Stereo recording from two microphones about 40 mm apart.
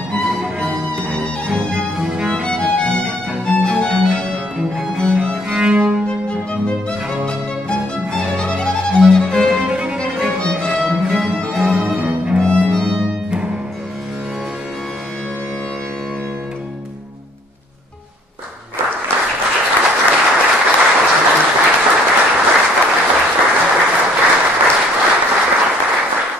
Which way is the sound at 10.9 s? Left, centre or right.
Centre.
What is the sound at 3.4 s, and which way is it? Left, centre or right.
Music, left.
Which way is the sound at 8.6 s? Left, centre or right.
Centre.